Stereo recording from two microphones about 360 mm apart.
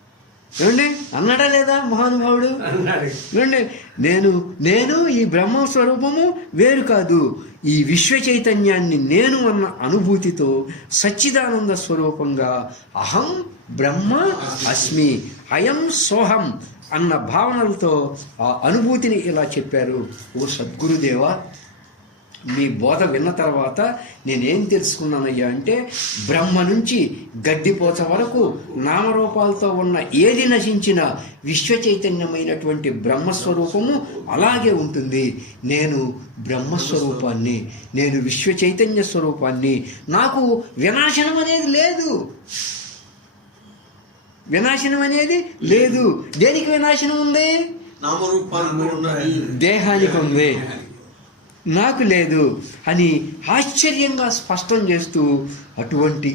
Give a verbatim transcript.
ఏమండి అన్నాడా లేదా మహానుభావుడు? ఏమండి నేను నేను ఈ బ్రహ్మ స్వరూపము వేరు కాదు, ఈ విశ్వ చైతన్యాన్ని నేను అన్న అనుభూతితో సచ్చిదానంద స్వరూపంగా అహం బ్రహ్మ అస్మి అయం సోహం అన్న భావనలతో ఆ అనుభూతిని ఇలా చెప్పారు. ఓ సద్గురుదేవా, మీ బోధ విన్న తర్వాత నేనేం తెలుసుకున్నానయ్యా అంటే, బ్రహ్మ నుంచి గడ్డిపోచ వరకు నామరూపాలతో ఉన్న ఏది నశించిన విశ్వ చైతన్యమైనటువంటి బ్రహ్మస్వరూపము అలాగే ఉంటుంది. నేను బ్రహ్మస్వరూపాన్ని, నేను విశ్వ చైతన్య స్వరూపాన్ని, నాకు వినాశనం అనేది లేదు. వినాశనం అనేది లేదు. దేనికి వినాశనం ఉంది? దేహానికి ఉంది, నాకు లేదు అని ఆశ్చర్యంగా స్పష్టం చేస్తూ అటువంటి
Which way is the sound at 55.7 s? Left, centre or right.
Centre.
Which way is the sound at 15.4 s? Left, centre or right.
Left.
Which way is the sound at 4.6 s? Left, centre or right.
Centre.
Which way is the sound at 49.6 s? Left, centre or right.
Centre.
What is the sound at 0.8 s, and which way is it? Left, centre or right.
A man's voice, centre.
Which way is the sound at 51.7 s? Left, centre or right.
Centre.